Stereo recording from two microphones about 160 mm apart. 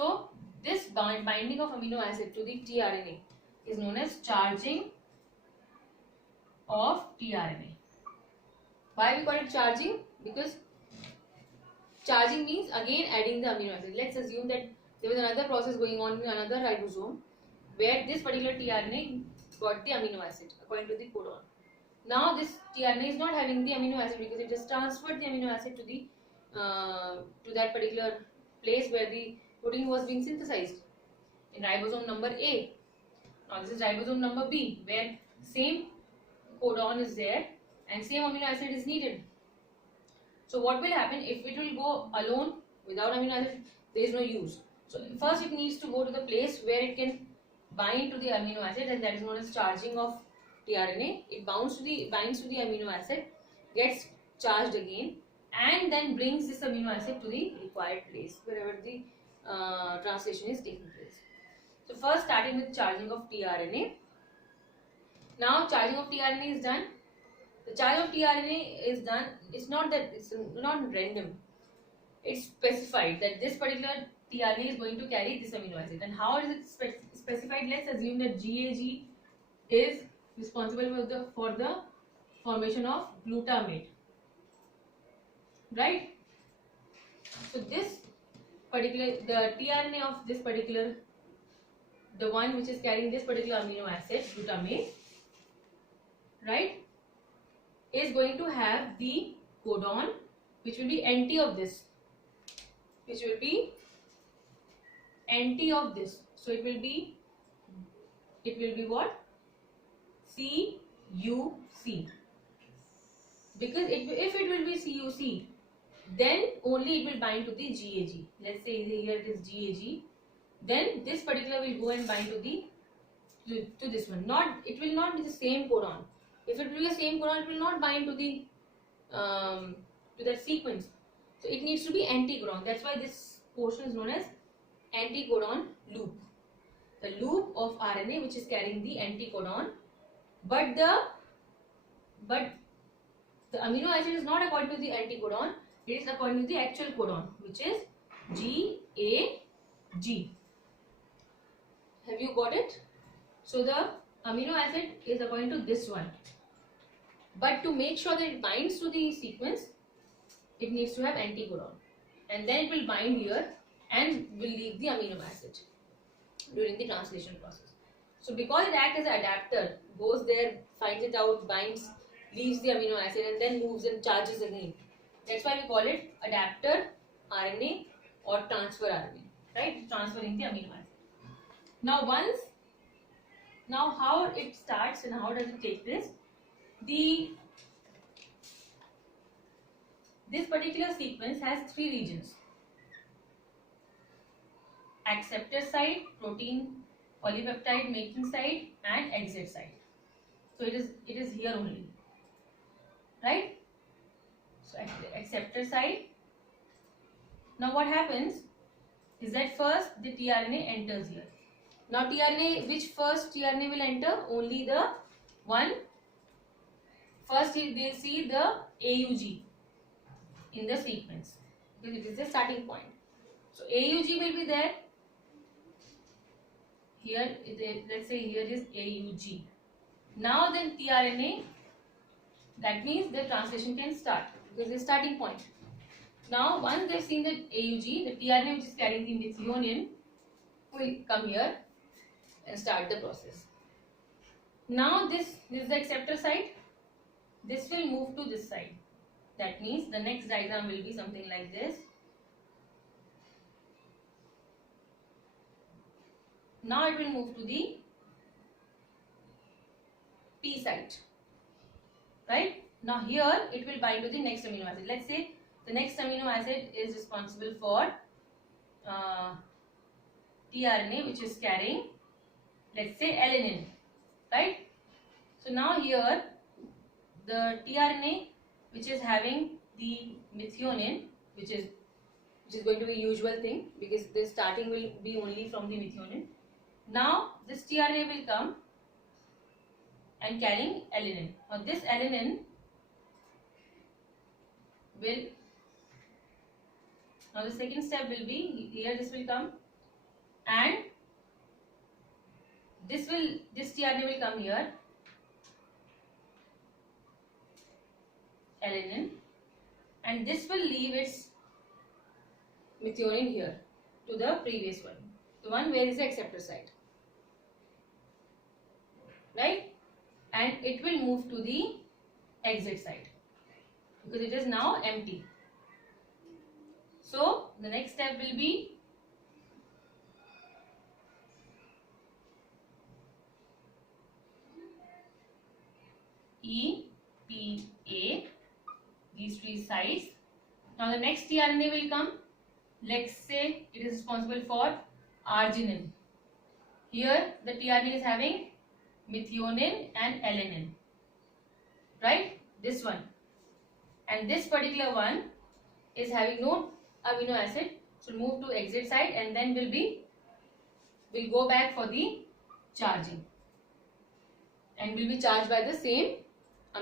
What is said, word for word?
So this binding of amino acid to the tRNA is known as charging of tRNA. Why we call it charging? Because charging means again adding the amino acid. Let's assume that there was another process going on in another ribosome where this particular tRNA got the amino acid according to the codon. Now this tRNA is not having the amino acid because it just transferred the amino acid to the uh, to that particular place where the protein was being synthesized in ribosome number A. Now this is ribosome number B where same codon is there and same amino acid is needed. So what will happen if it will go alone without amino acid? There is no use. So first it needs to go to the place where it can bind to the amino acid, and that is known as charging of tRNA. It bounds to the binds to the amino acid, gets charged again, and then brings this amino acid to the required place wherever the uh, translation is taking place. So first starting with charging of tRNA. Now charging of tRNA is done. The charge of tRNA is done. It's not that it's not random. It's specified that this particular tRNA is going to carry this amino acid. And how is it spe specified? Let's assume that G A G is responsible for the for the formation of glutamate, right? So this particular the tRNA of this particular the one which is carrying this particular amino acid glutamate, right, is going to have the codon which will be anti of this, which will be anti of this. So it will be it will be what? C U C. Because it, if it will be C U C, then only it will bind to the G A G. Let's say here it is G A G. Then this particular will go and bind to the to, to this one. Not it will not be the same codon. If it will be the same codon, it will not bind to the um, to that sequence. So it needs to be anti-codon. That's why this portion is known as anti-codon loop. The loop of R N A which is carrying the anti-codon, but the but the amino acid is not according to the anti-codon. It is according to the actual codon, which is G A G. Have you got it? So the amino acid is according to this one. But to make sure that it binds to the sequence, it needs to have anti-codon. And then it will bind here and will leave the amino acid during the translation process. So because it acts as an adapter, goes there, finds it out, binds, leaves the amino acid and then moves and charges again. That's why we call it adapter R N A or transfer R N A, right? Transferring the amino acid. Now once, now how it starts and how does it take place? The this particular sequence has three regions: acceptor site, protein polypeptide making site, and exit site. So it is it is here only, right? So acceptor side. Now what happens is that first the tRNA enters here. Now tRNA, which first tRNA will enter? Only the one. First they see the A U G in the sequence because it is the starting point. So A U G will be there. Here, let's say here is A U G. Now then tRNA, that means the translation can start because it's the starting point. Now once they've seen the A U G, the tRNA which is carrying the methionine will come here and start the process. Now this, this is the acceptor side. This will move to this side. That means the next diagram will be something like this. Now it will move to the P site. Right? Now here it will bind to the next amino acid. Let's say the next amino acid is responsible for uh, tRNA which is carrying, let's say, alanine. Right? So now here the tRNA which is having the methionine, which is which is going to be a usual thing because the starting will be only from the methionine. Now this tRNA will come and carrying alanine. Now this alanine will, now the second step will be here, this will come and this will, this tRNA will come here, alanine, and this will leave its methionine here to the previous one, the one where is the acceptor site, right? And it will move to the exit site because it is now empty. So the next step will be E, P, A, these three sites. Now the next tRNA will come. Let's say it is responsible for arginine. Here the tRNA is having methionine and alanine, right? This one, and this particular one is having no amino acid, so move to exit site and then will be will go back for the charging and will be charged by the same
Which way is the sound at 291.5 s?
20° left (ahead or behind).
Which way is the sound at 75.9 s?
25° left (ahead or behind).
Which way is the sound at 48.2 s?
20° left (ahead or behind).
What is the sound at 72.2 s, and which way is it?
A woman's voice, 25° left (ahead or behind).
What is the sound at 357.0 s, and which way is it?
A woman's voice, 20° left (ahead or behind).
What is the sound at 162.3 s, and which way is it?
A woman's voice, 25° left (ahead or behind).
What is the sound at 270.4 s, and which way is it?
A woman's voice, 20° left (ahead or behind).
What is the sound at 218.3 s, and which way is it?
A woman's voice, 15° left (ahead or behind).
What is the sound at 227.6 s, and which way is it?
A woman's voice, 15° left (ahead or behind).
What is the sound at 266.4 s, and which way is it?
A woman's voice, 15° left (ahead or behind).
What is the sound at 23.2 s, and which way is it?
A woman's voice, 25° left (ahead or behind).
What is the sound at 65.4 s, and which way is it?
A woman's voice, 20° left (ahead or behind).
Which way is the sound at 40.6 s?
20° left (ahead or behind).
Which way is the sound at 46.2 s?
25° left (ahead or behind).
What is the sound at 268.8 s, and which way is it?
A woman's voice, 15° left (ahead or behind).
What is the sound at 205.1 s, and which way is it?
A woman's voice, 20° left (ahead or behind).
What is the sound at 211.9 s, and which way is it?
A woman's voice, 20° left (ahead or behind).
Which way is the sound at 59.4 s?
25° left (ahead or behind).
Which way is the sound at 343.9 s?
10° left (ahead or behind).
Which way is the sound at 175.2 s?
20° left (ahead or behind).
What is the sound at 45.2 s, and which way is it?
A woman's voice, 20° left (ahead or behind).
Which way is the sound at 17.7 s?
25° left (ahead or behind).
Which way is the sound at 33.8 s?
20° left (ahead or behind).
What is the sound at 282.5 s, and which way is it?
A woman's voice, 20° left (ahead or behind).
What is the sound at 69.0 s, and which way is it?
A woman's voice, 20° left (ahead or behind).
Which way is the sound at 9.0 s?
20° left (ahead or behind).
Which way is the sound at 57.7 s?
25° left (ahead or behind).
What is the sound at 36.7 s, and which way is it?
A woman's voice, 20° left (ahead or behind).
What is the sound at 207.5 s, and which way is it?
A woman's voice, 15° left (ahead or behind).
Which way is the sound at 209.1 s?
15° left (ahead or behind).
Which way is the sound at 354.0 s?
15° left (ahead or behind).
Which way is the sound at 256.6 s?
15° left (ahead or behind).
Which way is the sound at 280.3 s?
15° left (ahead or behind).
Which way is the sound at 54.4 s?
25° left (ahead or behind).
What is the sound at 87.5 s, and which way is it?
A woman's voice, 20° left (ahead or behind).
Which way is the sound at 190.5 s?
15° left (ahead or behind).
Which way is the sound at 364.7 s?
20° left (ahead or behind).